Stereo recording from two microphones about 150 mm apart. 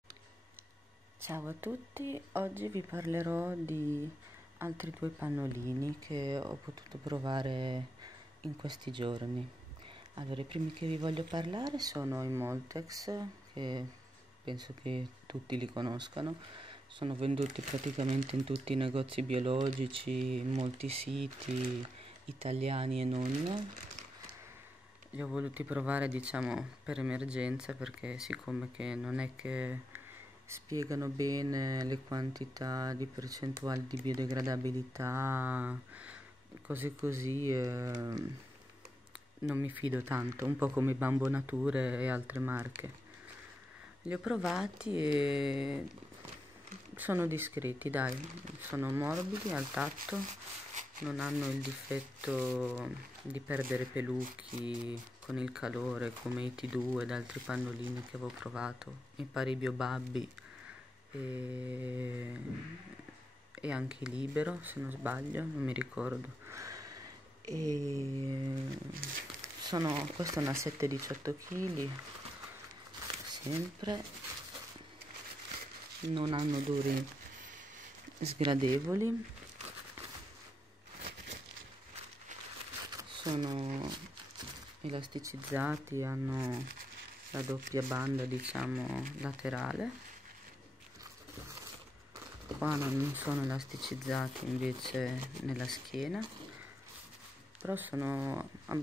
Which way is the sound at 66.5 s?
20° right (ahead or behind).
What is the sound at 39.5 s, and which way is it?
Speech, 15° right (ahead or behind).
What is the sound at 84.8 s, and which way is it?
Speech, 35° right (ahead or behind).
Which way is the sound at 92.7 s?
15° right (ahead or behind).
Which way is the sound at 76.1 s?
30° right (ahead or behind).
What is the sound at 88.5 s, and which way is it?
Speech, 5° right (ahead or behind).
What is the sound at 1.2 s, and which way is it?
Speech, 15° right (ahead or behind).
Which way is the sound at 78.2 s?
45° right (ahead or behind).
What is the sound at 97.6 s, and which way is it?
Speech, 15° right (ahead or behind).